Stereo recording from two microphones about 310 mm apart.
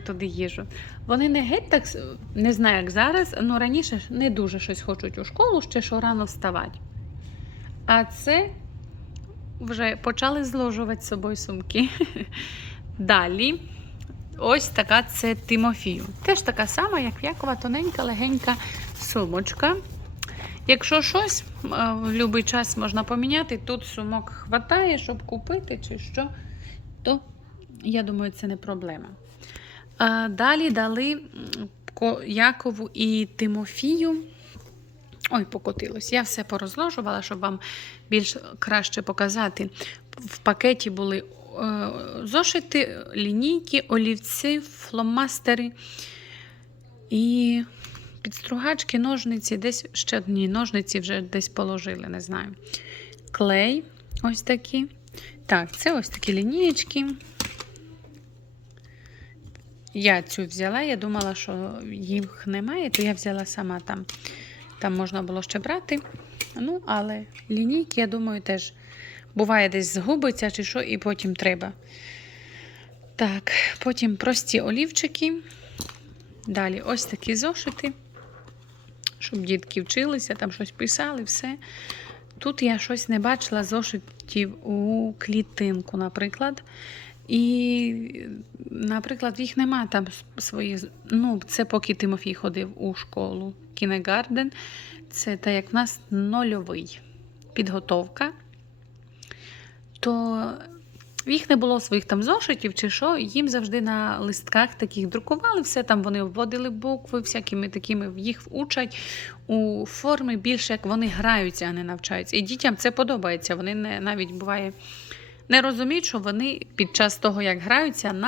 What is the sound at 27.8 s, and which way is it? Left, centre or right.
A woman's voice, left.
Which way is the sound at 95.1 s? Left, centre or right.
Centre.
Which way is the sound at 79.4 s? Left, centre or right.
Centre.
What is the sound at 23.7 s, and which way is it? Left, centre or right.
A woman's voice, centre.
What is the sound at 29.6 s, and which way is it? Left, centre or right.
Speech, centre.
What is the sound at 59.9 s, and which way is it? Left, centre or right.
Speech, centre.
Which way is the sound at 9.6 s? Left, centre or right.
Centre.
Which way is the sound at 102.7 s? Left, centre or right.
Centre.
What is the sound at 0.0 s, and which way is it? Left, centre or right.
A woman's voice, centre.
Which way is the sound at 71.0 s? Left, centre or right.
Centre.